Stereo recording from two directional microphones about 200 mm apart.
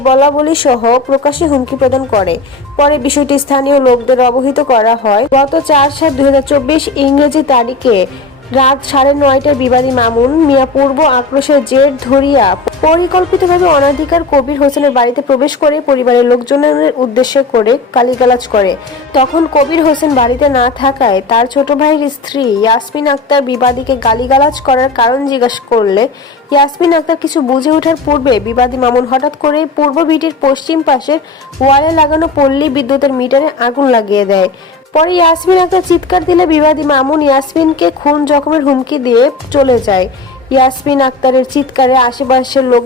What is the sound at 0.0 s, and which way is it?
A woman's voice, 30° left (ahead or behind).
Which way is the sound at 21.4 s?
20° left (ahead or behind).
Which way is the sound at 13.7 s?
20° left (ahead or behind).